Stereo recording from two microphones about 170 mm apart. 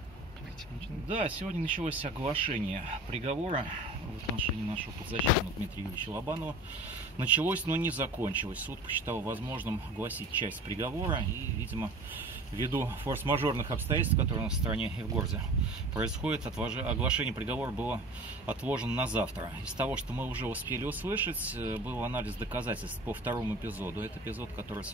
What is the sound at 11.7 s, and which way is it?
Speech, 30° right (ahead or behind).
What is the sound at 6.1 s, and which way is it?
Speech, 15° right (ahead or behind).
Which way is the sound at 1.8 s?
30° right (ahead or behind).